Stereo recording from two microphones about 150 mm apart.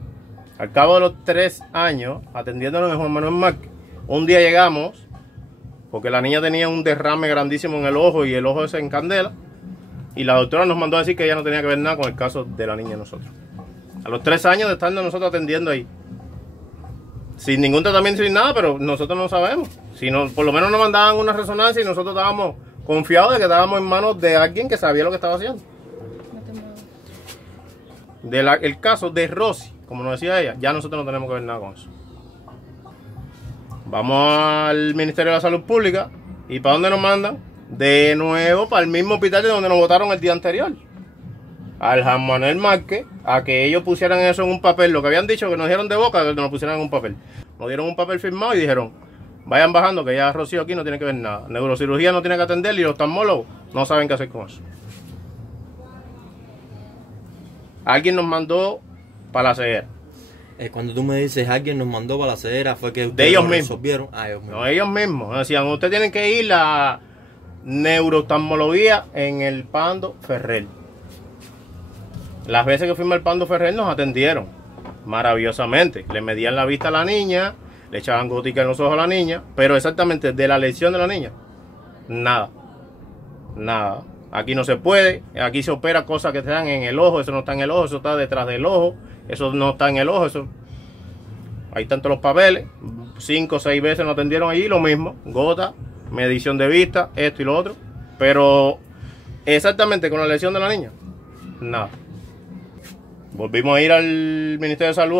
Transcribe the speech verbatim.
Al cabo de los tres años, atendiéndonos en Juan Manuel Márquez, un día llegamos, porque la niña tenía un derrame grandísimo en el ojo y el ojo se encandela, y la doctora nos mandó a decir que ella no tenía que ver nada con el caso de la niña de nosotros. A los tres años de estarnos nosotros atendiendo ahí, sin ningún tratamiento, sin nada, pero nosotros no sabemos. Si no, por lo menos nos mandaban una resonancia y nosotros estábamos confiados de que estábamos en manos de alguien que sabía lo que estaba haciendo. Del el caso de Rosy, como nos decía ella, ya nosotros no tenemos que ver nada con eso. Vamos al Ministerio de la Salud Pública. ¿Y para dónde nos mandan? De nuevo para el mismo hospital de donde nos botaron el día anterior, al Juan Manuel Márquez, a que ellos pusieran eso en un papel. Lo que habían dicho, que nos dieron de boca, que nos pusieran en un papel. Nos dieron un papel firmado y dijeron: vayan bajando, que ya Rocío aquí no tiene que ver nada. Neurocirugía no tiene que atender y los oftalmólogos no saben qué hacer con eso. Alguien nos mandó para la ceguera. Eh, cuando tú me dices alguien nos mandó para la ceguera, fue que ustedes de ellos mismos resolvieron. Ah, ellos mismos. No, ellos mismos. Nos decían: ustedes tienen que ir a neurooftalmología en el Pando Ferrer. Las veces que fuimos al Pando Ferrer nos atendieron maravillosamente. Le medían la vista a la niña, le echaban gótica en los ojos a la niña, pero exactamente de la lesión de la niña, nada. Nada. Aquí no se puede. Aquí se opera cosas que están en el ojo. Eso no está en el ojo, eso está detrás del ojo. Eso no está en el ojo. Eso. Ahí están todos los papeles. Cinco o seis veces nos atendieron allí, lo mismo. Gota, medición de vista, esto y lo otro. Pero exactamente con la lesión de la niña, nada. Volvimos a ir al Ministerio de Salud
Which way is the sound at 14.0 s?
Centre (ahead or behind).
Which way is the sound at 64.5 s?
10° left (ahead or behind).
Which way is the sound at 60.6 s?
90° right.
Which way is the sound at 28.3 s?
10° left (ahead or behind).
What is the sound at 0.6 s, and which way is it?
Speech, 15° right (ahead or behind).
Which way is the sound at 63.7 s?
90° right.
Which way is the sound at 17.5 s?
Centre (ahead or behind).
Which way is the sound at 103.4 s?
5° right (ahead or behind).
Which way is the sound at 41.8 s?
5° right (ahead or behind).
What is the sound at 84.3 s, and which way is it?
Speech, centre (ahead or behind).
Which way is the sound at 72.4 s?
5° right (ahead or behind).